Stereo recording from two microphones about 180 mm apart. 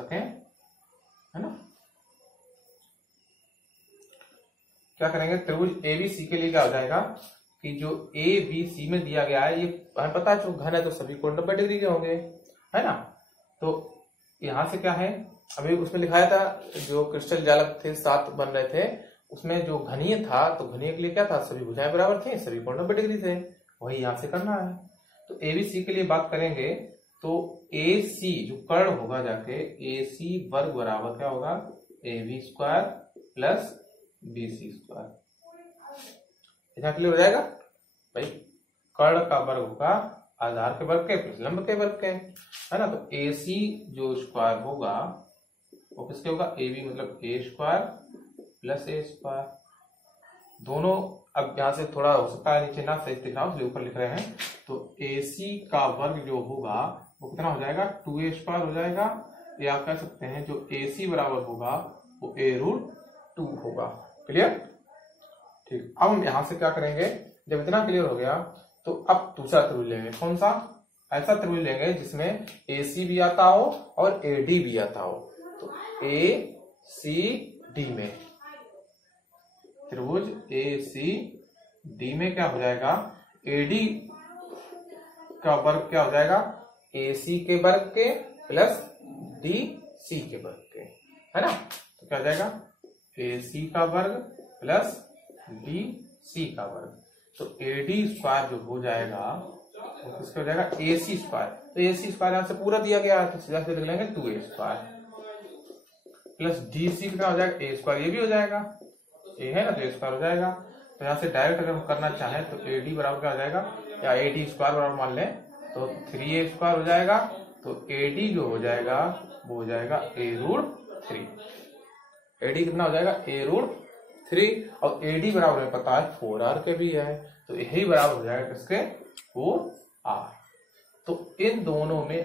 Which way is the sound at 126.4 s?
25° left (ahead or behind).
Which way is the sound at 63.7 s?
15° left (ahead or behind).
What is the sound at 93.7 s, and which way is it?
Speech, 10° left (ahead or behind).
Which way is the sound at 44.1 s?
5° left (ahead or behind).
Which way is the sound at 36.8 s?
15° left (ahead or behind).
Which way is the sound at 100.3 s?
10° left (ahead or behind).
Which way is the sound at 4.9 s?
15° left (ahead or behind).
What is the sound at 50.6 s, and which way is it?
Speech, 10° left (ahead or behind).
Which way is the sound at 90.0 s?
15° left (ahead or behind).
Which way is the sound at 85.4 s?
10° left (ahead or behind).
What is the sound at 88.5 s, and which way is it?
Speech, 15° left (ahead or behind).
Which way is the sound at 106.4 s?
10° left (ahead or behind).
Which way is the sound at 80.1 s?
10° left (ahead or behind).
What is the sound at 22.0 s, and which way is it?
Speech, 15° left (ahead or behind).